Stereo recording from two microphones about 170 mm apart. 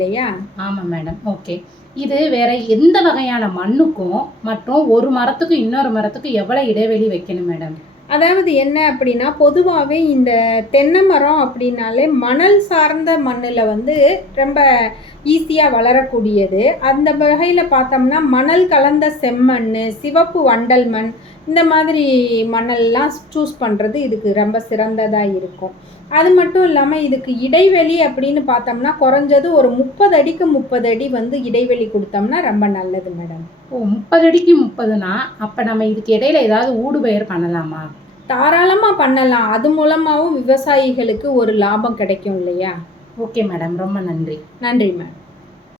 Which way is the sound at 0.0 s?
30° left (ahead or behind).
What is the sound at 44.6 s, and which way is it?
Speech, 25° left (ahead or behind).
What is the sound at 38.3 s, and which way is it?
A woman's voice, 35° left (ahead or behind).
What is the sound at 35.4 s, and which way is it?
A woman's voice, 10° left (ahead or behind).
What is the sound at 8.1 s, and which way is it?
A woman's voice, 35° left (ahead or behind).